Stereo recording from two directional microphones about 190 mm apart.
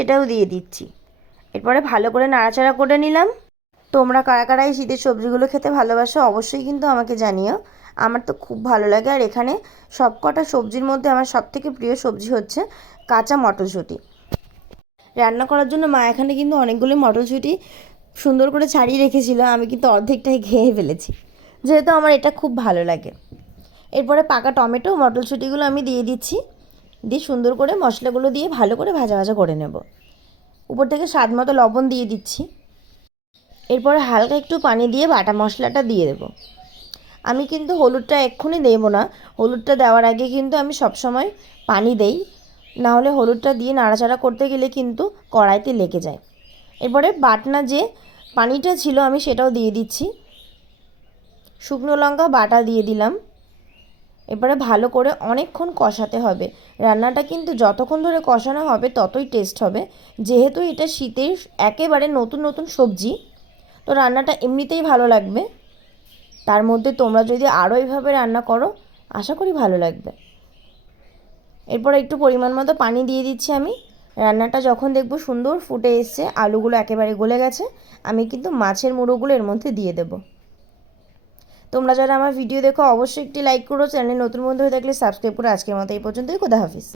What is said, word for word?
সেটাও দিয়ে দিচ্ছি। এরপরে ভালো করে নাড়াচাড়া করে নিলাম। তোমরা কারা কারা এই শীতের সবজিগুলো খেতে ভালোবাসো অবশ্যই কিন্তু আমাকে জানিও। আমার তো খুব ভালো লাগে। আর এখানে সব কটা সবজির মধ্যে আমার সবথেকে প্রিয় সবজি হচ্ছে কাঁচা মটরশুঁটি। রান্না করার জন্য মা এখানে কিন্তু অনেকগুলো মটরশুঁটি সুন্দর করে ছাড়িয়ে রেখেছিল, আমি কিন্তু অর্ধেকটাই খেয়ে ফেলেছি, যেহেতু আমার এটা খুব ভালো লাগে। এরপরে পাকা টমেটো মটরশুঁটিগুলো আমি দিয়ে দিচ্ছি, দিয়ে সুন্দর করে মশলাগুলো দিয়ে ভালো করে ভাজা ভাজা করে নেব। উপর থেকে স্বাদ মতো লবণ দিয়ে দিচ্ছি। এরপরে হালকা একটু পানি দিয়ে বাটা মশলাটা দিয়ে দেব। আমি কিন্তু হলুদটা এক্ষুনি দেবো না, হলুদটা দেওয়ার আগে কিন্তু আমি সবসময় পানি দেই, নাহলে হলুদটা দিয়ে নাড়াচাড়া করতে গেলে কিন্তু কড়াইতে লেগে যায়। এরপরে বাটনা যে পানিটা ছিল আমি সেটাও দিয়ে দিচ্ছি। শুকনো লঙ্কা বাটা দিয়ে দিলাম। এবারে ভালো করে অনেকক্ষণ কষাতে হবে। রান্নাটা কিন্তু যতক্ষণ ধরে কষানো হবে ততই টেস্ট হবে। যেহেতু এটা শীতের একেবারে নতুন নতুন সবজি, তো রান্নাটা এমনিতেই ভালো লাগবে। তার মধ্যে তোমরা যদি আরও এইভাবে রান্না করো আশা করি ভালো লাগবে। এরপর একটু পরিমাণ মতো পানি দিয়ে দিচ্ছি আমি। রান্নাটা যখন দেখব সুন্দর ফুটে এসছে, আলুগুলো একেবারে গলে গেছে, আমি কিন্তু মাছের মুড়োগুলো এর মধ্যে দিয়ে দেব। তোমরা যারা আমার ভিডিও দেখো অবশ্যই একটি লাইক করো। চ্যানেলে নতুন বন্ধু হয়ে থাকলে সাবস্ক্রাইব করো। আজকের মতো এই পর্যন্তই। খোদা হাফিজ।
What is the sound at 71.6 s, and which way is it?
Speech, 25° right (ahead or behind).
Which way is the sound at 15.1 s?
20° right (ahead or behind).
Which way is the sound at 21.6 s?
25° right (ahead or behind).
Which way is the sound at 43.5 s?
20° right (ahead or behind).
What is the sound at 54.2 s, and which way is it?
Speech, 25° right (ahead or behind).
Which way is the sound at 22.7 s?
Centre (ahead or behind).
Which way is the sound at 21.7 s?
20° right (ahead or behind).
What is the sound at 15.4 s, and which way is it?
A woman's voice, 35° right (ahead or behind).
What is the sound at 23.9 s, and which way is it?
A woman's voice, 25° right (ahead or behind).